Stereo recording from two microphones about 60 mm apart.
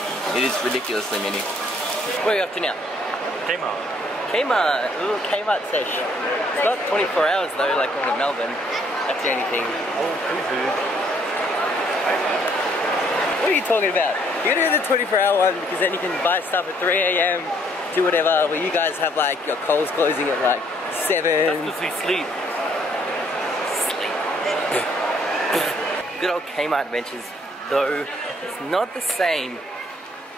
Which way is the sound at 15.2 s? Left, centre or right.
Left.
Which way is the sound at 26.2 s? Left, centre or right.
Centre.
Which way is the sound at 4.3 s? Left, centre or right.
Centre.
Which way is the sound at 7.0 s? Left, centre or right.
Centre.